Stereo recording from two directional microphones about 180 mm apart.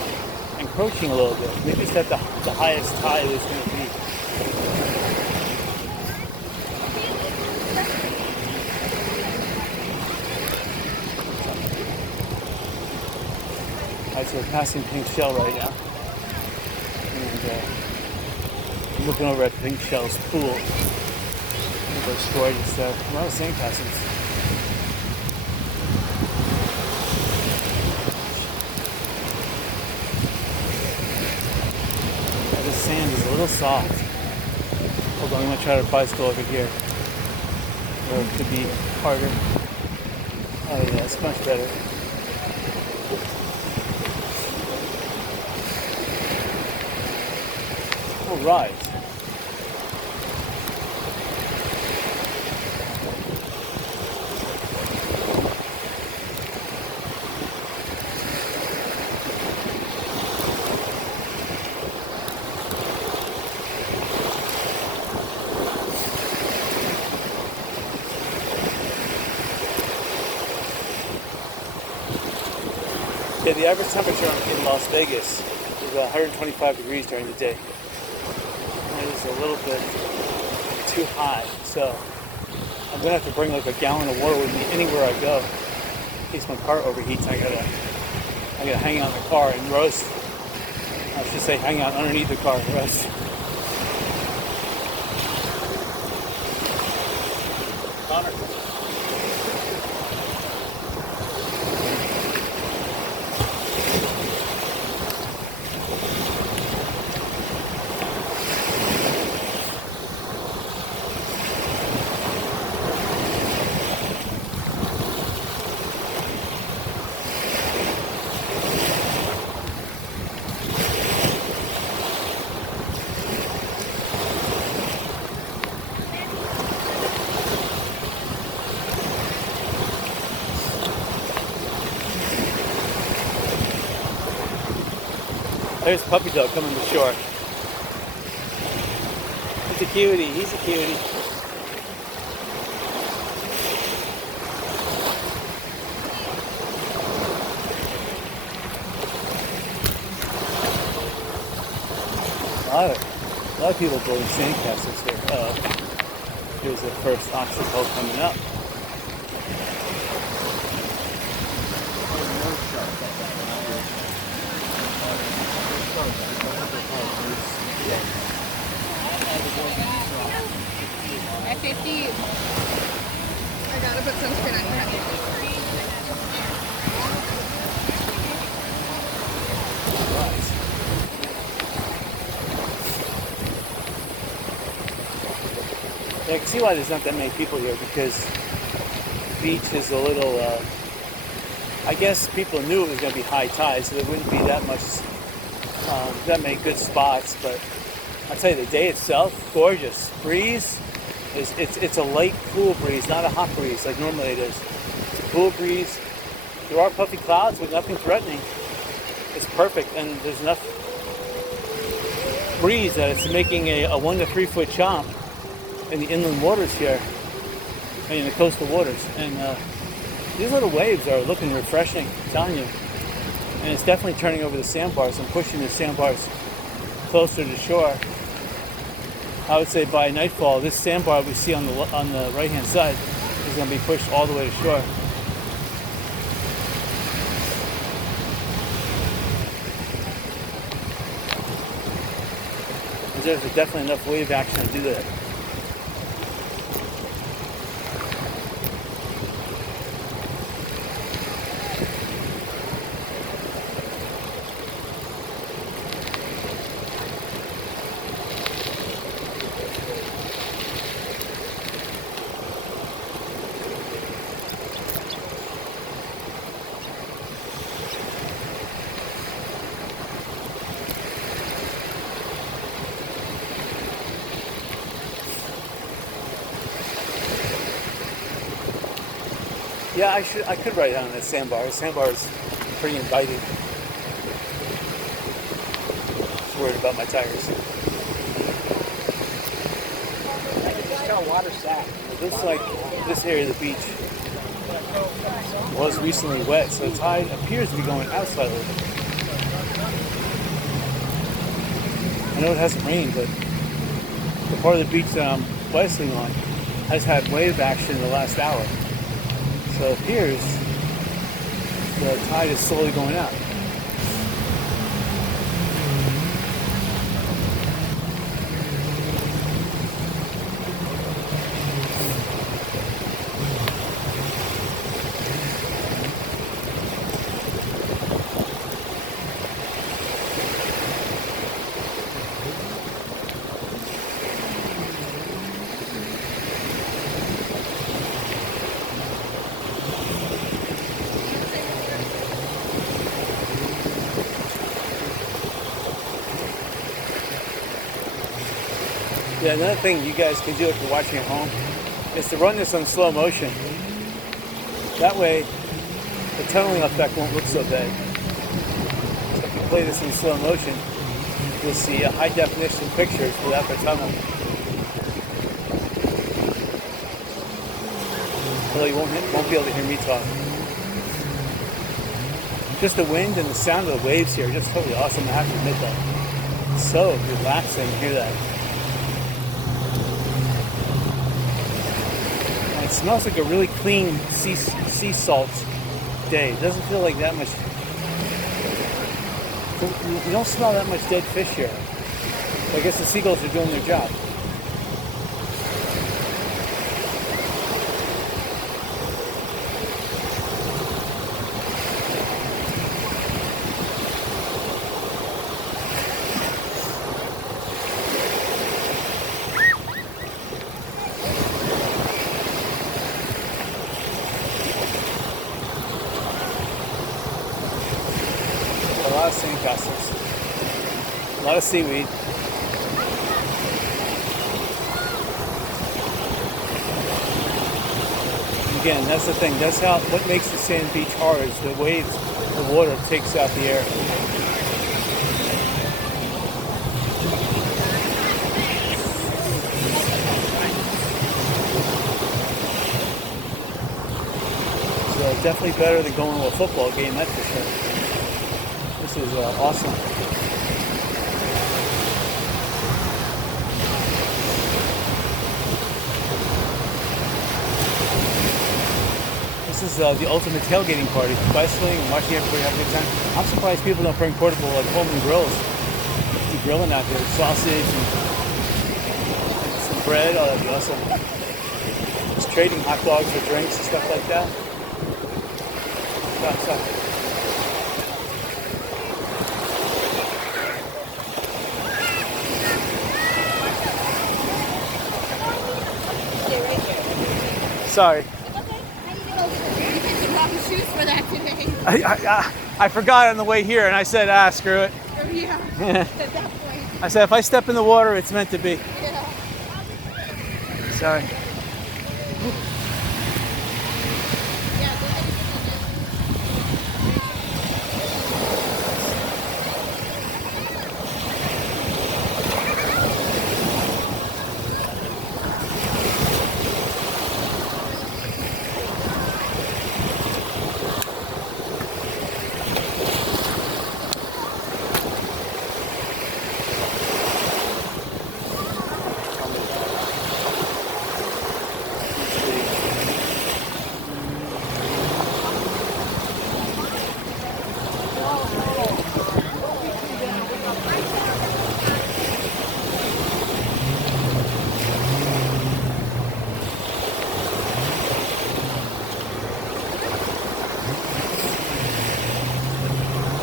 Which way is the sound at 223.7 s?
10° left (ahead or behind).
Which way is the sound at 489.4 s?
50° right (ahead or behind).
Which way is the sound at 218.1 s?
10° left (ahead or behind).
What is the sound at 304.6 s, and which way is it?
Speech, 10° left (ahead or behind).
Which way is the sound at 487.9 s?
5° left (ahead or behind).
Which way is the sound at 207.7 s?
10° left (ahead or behind).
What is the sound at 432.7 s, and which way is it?
Speech, 10° left (ahead or behind).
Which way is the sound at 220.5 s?
10° left (ahead or behind).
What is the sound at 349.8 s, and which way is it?
Speech, 10° left (ahead or behind).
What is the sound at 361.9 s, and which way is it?
Speech, 10° left (ahead or behind).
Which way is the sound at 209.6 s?
10° left (ahead or behind).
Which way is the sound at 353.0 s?
10° left (ahead or behind).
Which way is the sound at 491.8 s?
10° left (ahead or behind).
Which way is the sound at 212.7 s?
10° left (ahead or behind).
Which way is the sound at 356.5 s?
10° left (ahead or behind).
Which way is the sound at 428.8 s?
10° left (ahead or behind).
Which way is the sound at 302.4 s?
10° left (ahead or behind).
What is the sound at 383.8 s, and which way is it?
Speech, 10° left (ahead or behind).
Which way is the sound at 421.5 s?
10° left (ahead or behind).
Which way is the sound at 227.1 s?
10° left (ahead or behind).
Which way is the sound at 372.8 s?
10° left (ahead or behind).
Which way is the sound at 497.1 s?
5° left (ahead or behind).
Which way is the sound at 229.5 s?
10° left (ahead or behind).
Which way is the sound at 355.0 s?
10° left (ahead or behind).